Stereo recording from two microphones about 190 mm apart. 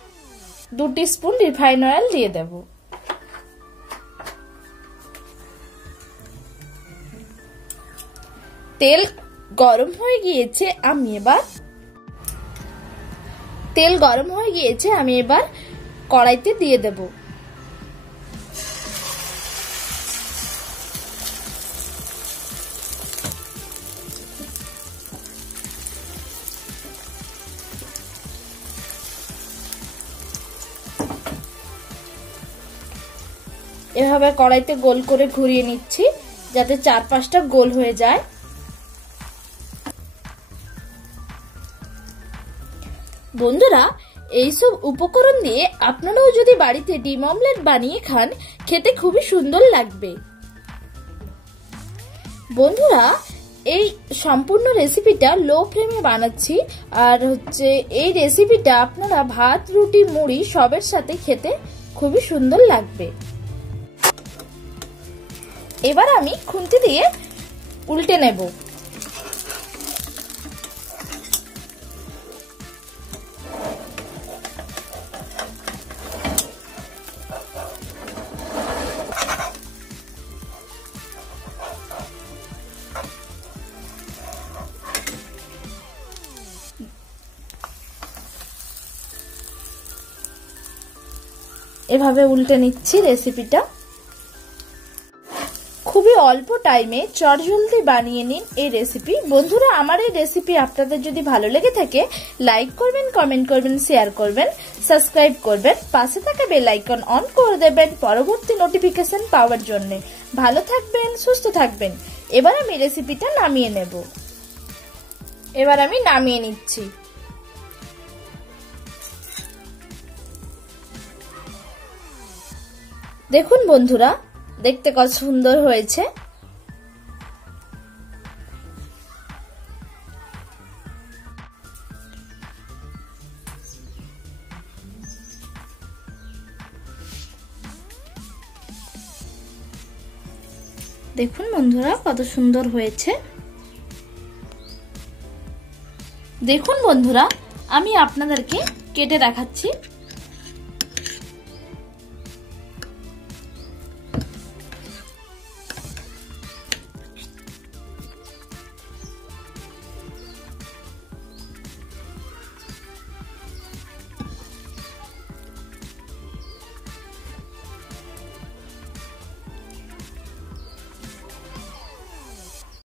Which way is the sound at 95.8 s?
15° left (ahead or behind).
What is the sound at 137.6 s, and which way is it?
Music, centre (ahead or behind).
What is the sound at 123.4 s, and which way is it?
A woman's voice, 20° left (ahead or behind).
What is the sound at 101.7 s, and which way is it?
Speech, 40° left (ahead or behind).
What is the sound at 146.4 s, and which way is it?
A woman's voice, 20° right (ahead or behind).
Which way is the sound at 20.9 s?
Centre (ahead or behind).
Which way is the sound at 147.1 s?
25° right (ahead or behind).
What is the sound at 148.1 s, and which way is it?
A woman's voice, 25° right (ahead or behind).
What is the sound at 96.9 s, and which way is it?
A woman's voice, 15° left (ahead or behind).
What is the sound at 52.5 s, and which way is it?
A child's voice, 20° left (ahead or behind).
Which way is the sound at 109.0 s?
20° left (ahead or behind).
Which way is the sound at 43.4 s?
30° left (ahead or behind).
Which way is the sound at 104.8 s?
15° left (ahead or behind).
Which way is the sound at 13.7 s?
20° left (ahead or behind).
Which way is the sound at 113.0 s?
15° left (ahead or behind).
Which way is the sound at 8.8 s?
25° left (ahead or behind).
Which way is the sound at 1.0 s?
25° left (ahead or behind).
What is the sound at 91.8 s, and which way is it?
A woman's voice, 25° left (ahead or behind).